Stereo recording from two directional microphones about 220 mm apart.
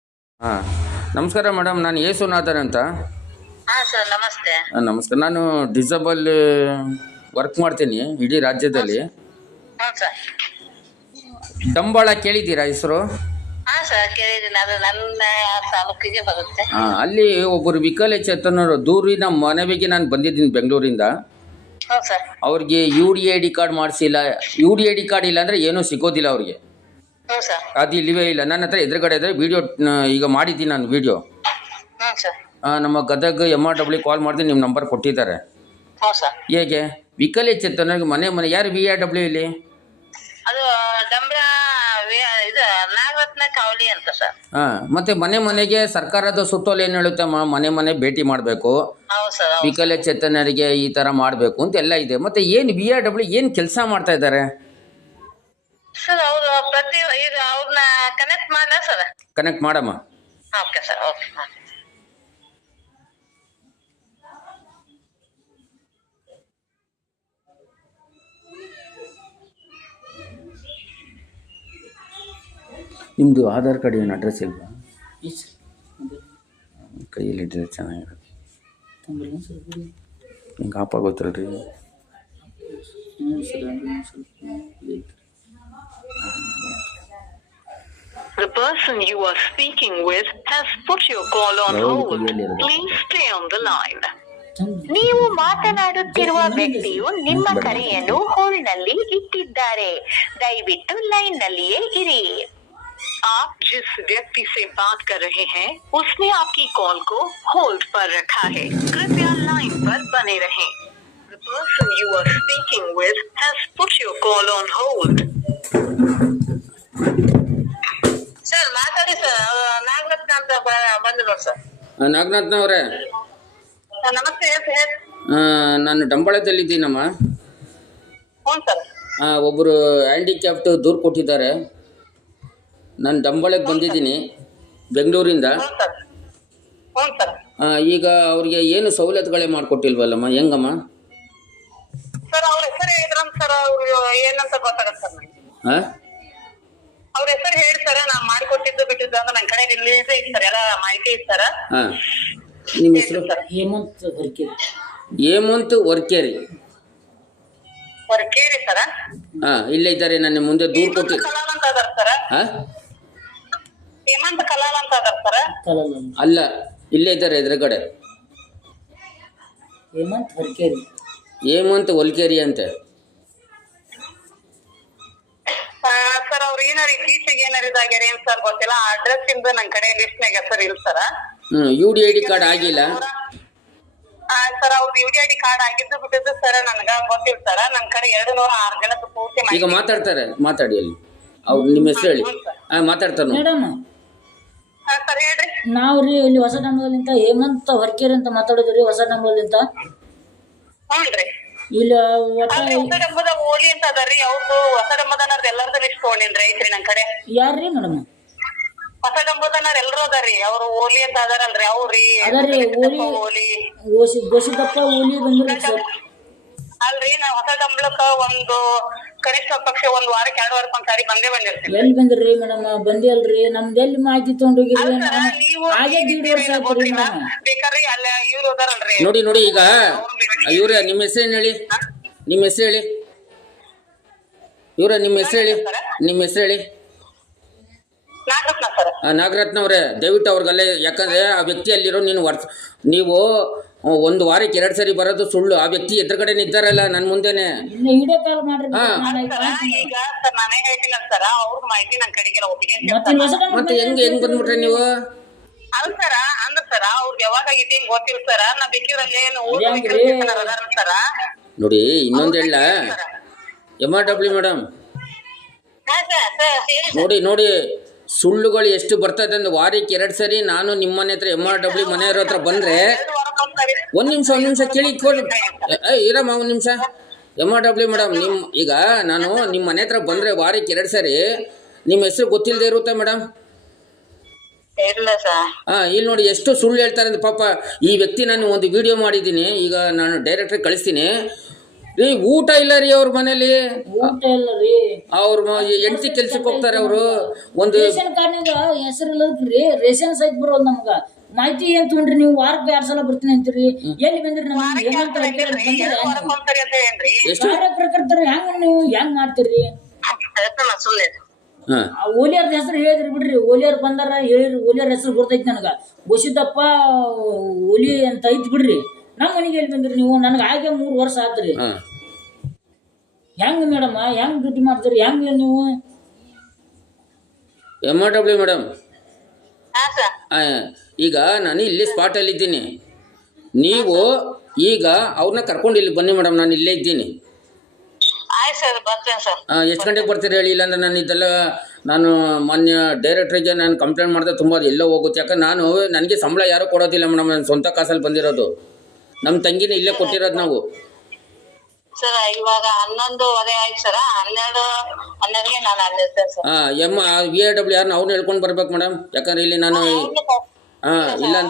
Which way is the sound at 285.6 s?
45° left (ahead or behind).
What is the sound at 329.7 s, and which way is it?
A woman's voice, 10° left (ahead or behind).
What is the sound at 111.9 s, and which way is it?
A woman's voice, 5° left (ahead or behind).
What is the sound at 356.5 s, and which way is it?
Speech, 45° left (ahead or behind).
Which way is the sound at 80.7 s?
10° left (ahead or behind).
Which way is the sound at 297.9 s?
35° right (ahead or behind).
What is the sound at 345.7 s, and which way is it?
Speech, 45° left (ahead or behind).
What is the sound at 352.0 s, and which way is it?
Speech, 5° left (ahead or behind).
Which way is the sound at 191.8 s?
10° left (ahead or behind).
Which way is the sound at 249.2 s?
10° left (ahead or behind).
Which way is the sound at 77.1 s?
10° left (ahead or behind).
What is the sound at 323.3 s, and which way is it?
A woman's voice, 30° right (ahead or behind).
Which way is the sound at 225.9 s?
5° left (ahead or behind).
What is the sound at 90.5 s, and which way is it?
A woman's voice, 15° left (ahead or behind).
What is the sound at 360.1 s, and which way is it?
Speech, 5° left (ahead or behind).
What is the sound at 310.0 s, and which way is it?
A man's voice, 10° left (ahead or behind).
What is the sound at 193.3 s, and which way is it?
A woman's voice, 40° right (ahead or behind).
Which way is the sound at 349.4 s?
50° left (ahead or behind).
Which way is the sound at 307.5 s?
30° right (ahead or behind).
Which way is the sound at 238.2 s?
10° left (ahead or behind).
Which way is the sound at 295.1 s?
50° left (ahead or behind).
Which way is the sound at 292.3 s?
50° left (ahead or behind).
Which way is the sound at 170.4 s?
35° right (ahead or behind).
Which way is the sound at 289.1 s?
50° left (ahead or behind).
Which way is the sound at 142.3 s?
15° left (ahead or behind).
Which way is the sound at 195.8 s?
30° right (ahead or behind).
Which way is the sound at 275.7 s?
50° left (ahead or behind).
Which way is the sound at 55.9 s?
15° left (ahead or behind).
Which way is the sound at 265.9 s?
10° left (ahead or behind).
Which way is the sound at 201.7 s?
35° right (ahead or behind).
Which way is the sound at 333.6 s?
45° left (ahead or behind).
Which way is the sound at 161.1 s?
5° left (ahead or behind).